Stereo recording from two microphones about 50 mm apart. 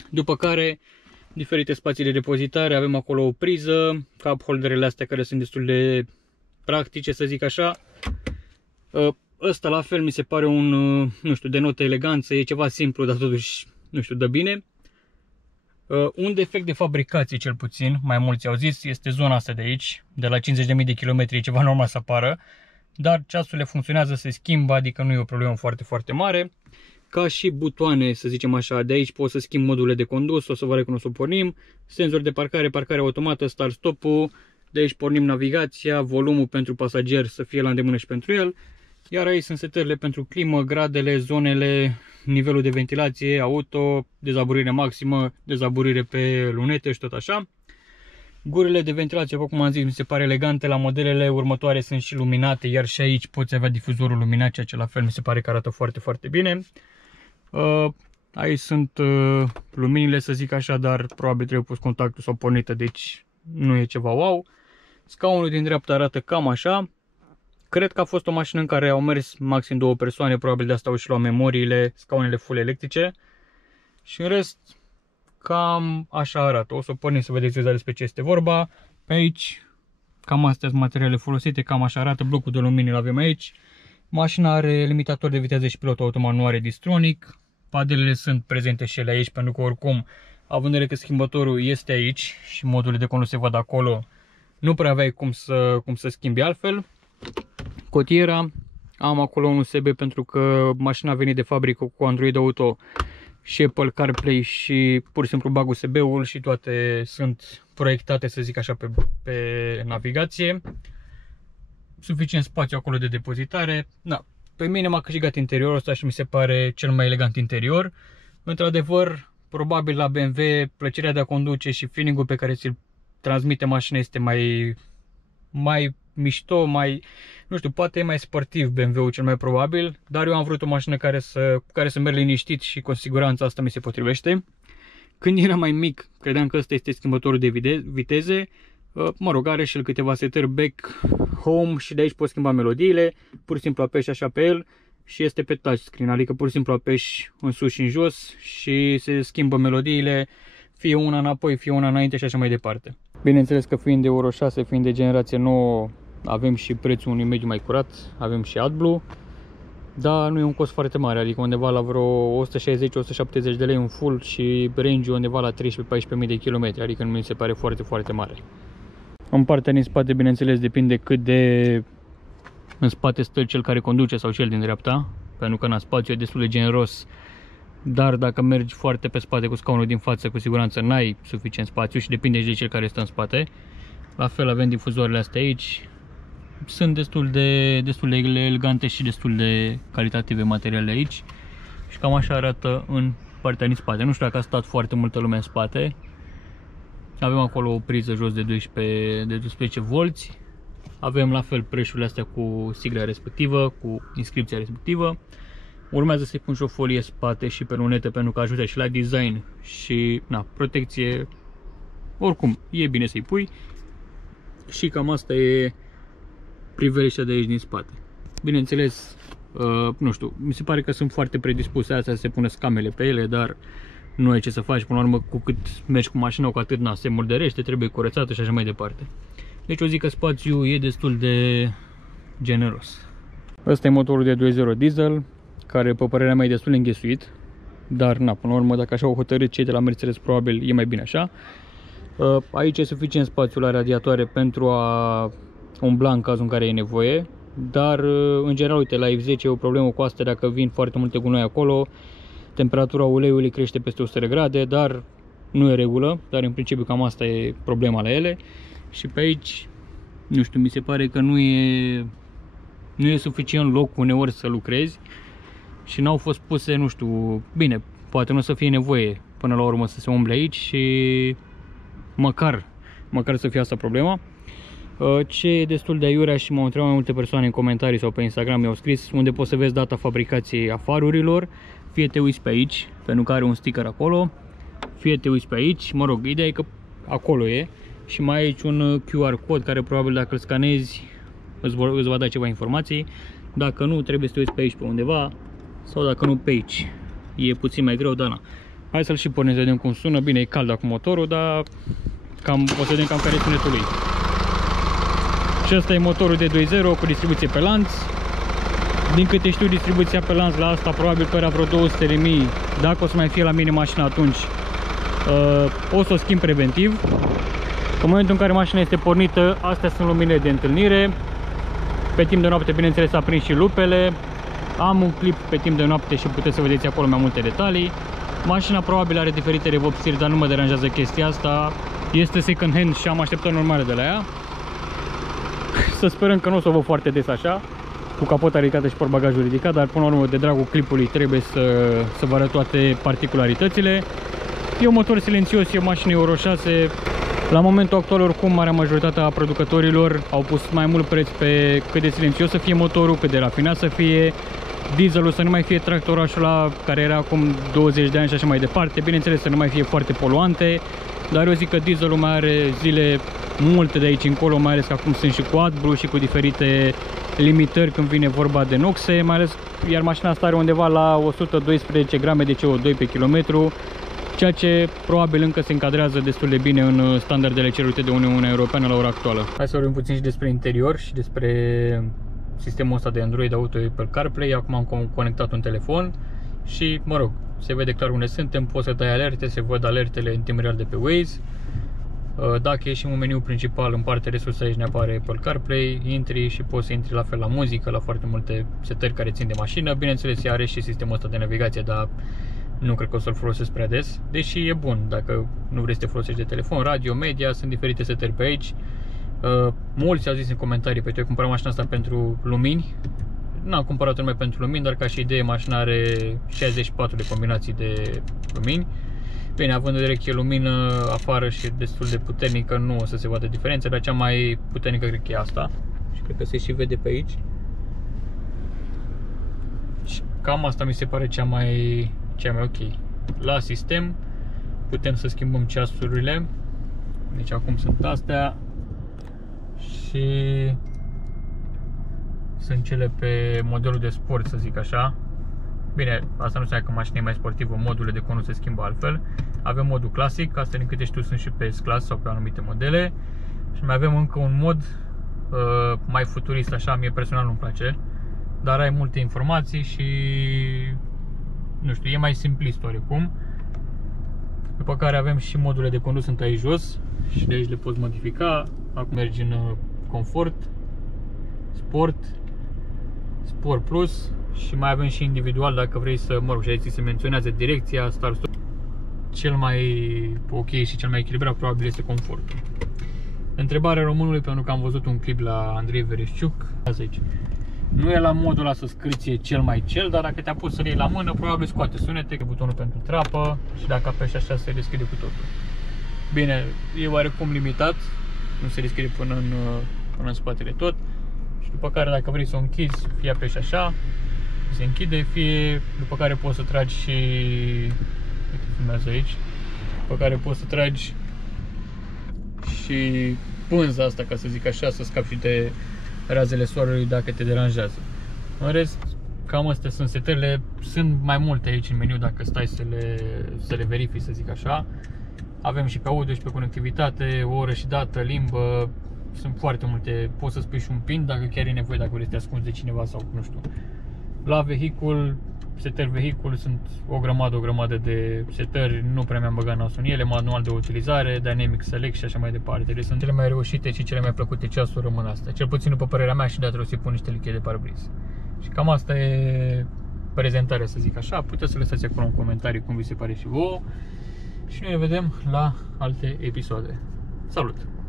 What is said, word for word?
După care, diferite spații de depozitare, avem acolo o priză, cup holderele astea care sunt destul de practice, să zic așa. Ăsta la fel mi se pare un, nu știu, denotă eleganță, e ceva simplu, dar totuși, nu știu, dă bine. Un defect de fabricație, cel puțin, mai mulți au zis, este zona asta de aici, de la cincizeci de mii de kilometri, e ceva normal să apară. Dar ceasurile funcționează, se schimbă, adică nu e o problemă foarte, foarte mare. Ca și butoane, să zicem așa, de aici pot să schimb modurile de condus, o să vă arăt când o să o pornim. Senzor de parcare, parcare automată, start-stop-ul. De aici pornim navigația, volumul pentru pasager să fie la îndemână și pentru el. Iar aici sunt setările pentru climă, gradele, zonele, nivelul de ventilație, auto, dezaburire maximă, dezaburire pe lunete și tot așa. Gurile de ventilație, cum am zis, mi se pare elegante. La modelele următoare sunt și luminate, iar și aici poți avea difuzorul luminat, ceea ce la fel mi se pare că arată foarte, foarte bine. Uh, aici sunt uh, luminile, să zic așa, dar probabil trebuie pus contactul sau pornită, deci nu e ceva wow. Scaunul din dreapta arată cam așa. Cred că a fost o mașină în care au mers maxim două persoane, probabil de asta au și luat memoriile, scaunele full electrice. Și în rest, cam așa arată. O să pornim să vedeți exact despre ce este vorba. Pe aici, cam astea sunt materiale folosite, cam așa arată. Blocul de lumini îl avem aici. Mașina are limitator de viteză și pilot automat, nu are distronic. Padelele sunt prezente și ele aici, pentru că oricum, având în vedere că schimbătorul este aici și modurile de condus se văd acolo, nu prea aveai cum să, cum să schimbi altfel. Cotiera, am acolo un U S B pentru că mașina a venit de fabrică cu Android Auto și Apple CarPlay și pur și simplu bag U S B-ul și toate sunt proiectate, să zic așa, pe, pe navigație. Suficient spațiu acolo de depozitare. Da, pe mine m-a câștigat interiorul ăsta și mi se pare cel mai elegant interior. Într-adevăr, probabil la B M W plăcerea de a conduce și feeling-ul pe care ți-l transmite mașina este mai, mai mișto, mai, nu știu, poate e mai sportiv B M W-ul cel mai probabil, dar eu am vrut o mașină care să, care să merg liniștit și cu siguranță asta mi se potrivește. Când era mai mic, credeam că ăsta este schimbătorul de viteze. Mă rog, are și el câteva setări, back, home și de aici poți schimba melodiile. Pur și simplu apeși așa pe el și este pe touchscreen, adică pur și simplu apeși în sus și în jos și se schimbă melodiile, fie una înapoi, fie una înainte și așa mai departe. Bineînțeles că fiind de Euro șase, fiind de generație nouă, avem și prețul unui mediu mai curat, avem și AdBlue, dar nu e un cost foarte mare, adică undeva la vreo o sută șaizeci - o sută șaptezeci de lei un full și range-ul undeva la treisprezece - paisprezece mii de kilometri, adică nu mi se pare foarte, foarte mare. În partea din spate, bineînțeles, depinde cât de în spate stă cel care conduce sau cel din dreapta, pentru că în spațiu e destul de generos, dar dacă mergi foarte pe spate cu scaunul din față, cu siguranță n-ai suficient spațiu și depinde și de cel care stă în spate. La fel avem difuzoarele astea aici, sunt destul de, destul de elegante și destul de calitative materiale aici și cam așa arată în partea din spate. Nu știu dacă a stat foarte multă lume în spate. Avem acolo o priză jos de doisprezece volți. Avem la fel preșurile astea cu sigla respectivă, cu inscripția respectivă. Urmează să-i pun și o folie spate și pe lunete pentru că ajută și la design și na, protecție. Oricum, e bine să-i pui. Și cam asta e priveliștea de aici din spate. Bineînțeles, uh, nu știu, mi se pare că sunt foarte predispuse astea să se pună scamele pe ele, dar nu ai ce să faci. Până la urmă, cu cât mergi cu mașina, cu atât na, se murdărește, trebuie curățată și așa mai departe. Deci eu zic că spațiul e destul de generos. Ăsta e motorul de doi punct zero diesel, care pe părerea mea e destul de înghesuit, dar na, până la urmă, dacă așa au hotărât cei de la Mercedes, probabil e mai bine așa. Aici e suficient spațiu la radiatoare pentru a umbla în cazul în care e nevoie, dar în general, uite, la F zece e o problemă cu asta, dacă vin foarte multe gunoi acolo, temperatura uleiului crește peste o sută de grade, dar nu e regulă, dar în principiu cam asta e problema la ele. Și pe aici, nu știu, mi se pare că nu e, nu e suficient loc uneori să lucrezi și n-au fost puse, nu știu, bine, poate nu o să fie nevoie până la urmă să se umble aici și măcar, măcar să fie asta problema. Ce e destul de aiurea și m-au întrebat mai multe persoane în comentarii sau pe Instagram, mi-au scris unde poți să vezi data fabricației a farurilor, fie te uiți pe aici, pentru că are un sticker acolo, fie te uiți pe aici, mă rog, ideea e că acolo e. Și mai ai aici un Q R code care probabil dacă îl scanezi îți, vor, îți va da ceva informații. Dacă nu, trebuie să te uiți pe aici pe undeva, sau dacă nu pe aici. E puțin mai greu, dar na. Hai să-l și pornim să vedem cum sună. Bine, e cald acum motorul, dar cam, o să vedem cam care e sunetul lui. Și ăsta e motorul de doi zero cu distribuție pe lanț. Din câte știu, distribuția pe lanț la asta probabil pe vreo două sute de mii. Dacă o să mai fie la mine mașina atunci, uh, o să o schimb preventiv. În momentul în care mașina este pornită, astea sunt luminile de întâlnire. Pe timp de noapte, bineînțeles, a prins și lupele. Am un clip pe timp de noapte și puteți să vedeți acolo mai multe detalii. Mașina probabil are diferite revopsiri, dar nu mă deranjează chestia asta. Este second hand și am așteptări normale de la ea. Să sperăm că nu o să o văd foarte des așa, cu capota ridicată și portbagajul ridicat, dar până la urmă, de dragul clipului, trebuie să, să vă arăt toate particularitățile. E un motor silențios, e o mașină Euro șase. La momentul actual, oricum, marea majoritatea producătorilor au pus mai mult preț pe cât de silențios să fie motorul, cât de rafinat să fie, dieselul să nu mai fie tractorașul ăla care era acum douăzeci de ani și așa mai departe, bineînțeles să nu mai fie foarte poluante, dar eu zic că dieselul mai are zile multe de aici încolo, mai ales că acum sunt și cu AdBlue și cu diferite limitări când vine vorba de noxe, mai ales, iar mașina asta are undeva la o sută doisprezece grame de C O doi pe kilometru, ceea ce probabil încă se încadrează destul de bine în standardele cerute de Uniunea Europeană la ora actuală. Hai să vorbim puțin și despre interior și despre sistemul ăsta de Android Auto, Apple CarPlay. Acum am conectat un telefon și, mă rog, se vede clar unde suntem, poți să dai alerte, se văd alertele în timp real de pe Waze. Dacă ieșim în meniul principal, în partea de sus aici ne apare Apple CarPlay, intri și poți să intri la fel la muzică, la foarte multe setări care țin de mașină. Bineînțeles, ea are și sistemul ăsta de navigație, dar nu cred că o să-l folosesc prea des, deși e bun dacă nu vrei să te folosești de telefon. Radio, media, sunt diferite setări pe aici. Uh, mulți au zis în comentarii, pe tu ai cumpărat mașina asta pentru lumini. N-am cumpărat-o numai pentru lumini, dar ca și idee mașina are șaizeci și patru de combinații de lumini. Bine, având în vedere că e lumină afară și destul de puternică, nu o să se vadă diferența, dar cea mai puternică cred că e asta. Și cred că se și vede pe aici. Și cam asta mi se pare cea mai, cea mai ok. La sistem putem să schimbăm ceasurile. Deci acum sunt astea și sunt cele pe modelul de sport, să zic așa. Bine, asta nu înseamnă că mașina e mai sportivă, modurile de conduc se schimbă altfel. Avem modul clasic, astea din câte știu sunt și pe S-Class sau pe anumite modele. Și mai avem încă un mod uh, mai futurist, așa, mie personal nu-mi place. Dar ai multe informații și, nu știu, e mai simplist oricum. După care avem și modurile de condus, sunt aici jos și de aici le poți modifica. Acum mergi în confort, sport, sport plus și mai avem și individual dacă vrei să, mă rog, și aici se menționează direcția, start stop. Cel mai ok și cel mai echilibrat probabil este confortul. Întrebarea românului, pentru că am văzut un clip la Andrei Veresciuc. Aici. Nu e la modul ăla să scârție cel mai cel, dar dacă te-a pus să-l iei la mână, probabil scoate sunete, butonul pentru trapă și dacă apeși așa se deschide cu totul. Bine, e oarecum limitat, nu se deschide până în, până în spatele tot. Și după care dacă vrei să o închizi, fie apeși așa, se închide, fie după care poți să tragi și, uite, filmează aici, după care poți să tragi și pânza asta, ca să zic așa, să scapi și de razele soarelui dacă te deranjează. În rest, cam astea sunt setările, sunt mai multe aici în meniu dacă stai să le, să le verifici, să zic așa. Avem și pe audio și pe conectivitate, o oră și dată, limbă, sunt foarte multe, poți să spui și un pin dacă chiar e nevoie, dacă vrei să te ascunzi de cineva sau nu știu. La vehicul, setări vehicul, sunt o grămadă, o grămadă de setări, nu prea mi-am băgat nasul în ele, manual de utilizare, Dynamic Select și așa mai departe. Deci sunt cele mai reușite și cele mai plăcute ceasuri rămân astea, cel puțin după părerea mea, și de-aia trebuie să-i pun niște lichide de parbriz. Și cam asta e prezentarea, să zic așa, puteți să lăsați acolo în comentarii cum vi se pare și vouă și noi ne vedem la alte episoade. Salut!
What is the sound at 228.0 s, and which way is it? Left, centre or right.
Speech, right.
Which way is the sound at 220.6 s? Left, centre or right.
Right.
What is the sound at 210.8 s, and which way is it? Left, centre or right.
Speech, right.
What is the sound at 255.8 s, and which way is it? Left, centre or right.
Speech, right.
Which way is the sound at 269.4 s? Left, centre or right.
Right.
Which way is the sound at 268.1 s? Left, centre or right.
Right.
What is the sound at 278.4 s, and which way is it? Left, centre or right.
Speech, right.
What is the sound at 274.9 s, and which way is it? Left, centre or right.
Speech, right.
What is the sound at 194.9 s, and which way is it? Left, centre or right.
Speech, right.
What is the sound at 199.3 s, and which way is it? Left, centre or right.
Speech, right.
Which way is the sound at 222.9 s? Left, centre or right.
Right.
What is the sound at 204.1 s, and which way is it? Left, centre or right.
Speech, right.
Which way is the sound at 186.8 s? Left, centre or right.
Right.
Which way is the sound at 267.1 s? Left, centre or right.
Right.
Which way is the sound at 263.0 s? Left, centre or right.
Right.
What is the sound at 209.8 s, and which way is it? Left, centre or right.
Speech, right.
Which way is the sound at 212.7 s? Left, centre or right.
Right.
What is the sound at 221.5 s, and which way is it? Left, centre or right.
Speech, right.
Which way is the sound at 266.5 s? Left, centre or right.
Right.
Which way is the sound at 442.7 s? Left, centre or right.
Centre.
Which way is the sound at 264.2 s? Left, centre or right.
Right.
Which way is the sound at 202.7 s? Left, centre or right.
Right.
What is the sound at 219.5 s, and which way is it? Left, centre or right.
Speech, right.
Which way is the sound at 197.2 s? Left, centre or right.
Right.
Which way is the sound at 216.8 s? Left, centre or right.
Right.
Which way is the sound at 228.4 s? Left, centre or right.
Right.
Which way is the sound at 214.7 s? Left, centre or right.
Right.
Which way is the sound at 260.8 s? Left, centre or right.
Right.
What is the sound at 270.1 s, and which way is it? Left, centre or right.
Speech, right.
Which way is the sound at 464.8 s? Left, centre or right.
Right.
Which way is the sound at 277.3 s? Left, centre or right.
Right.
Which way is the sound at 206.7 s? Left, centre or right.
Right.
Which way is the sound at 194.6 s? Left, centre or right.
Right.